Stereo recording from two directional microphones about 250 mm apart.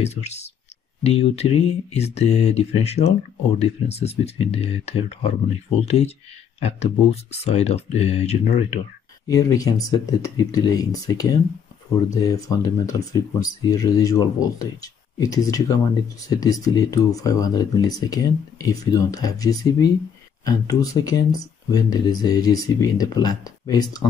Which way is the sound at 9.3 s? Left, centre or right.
Centre.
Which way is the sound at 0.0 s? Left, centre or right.
Left.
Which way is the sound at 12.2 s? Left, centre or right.
Centre.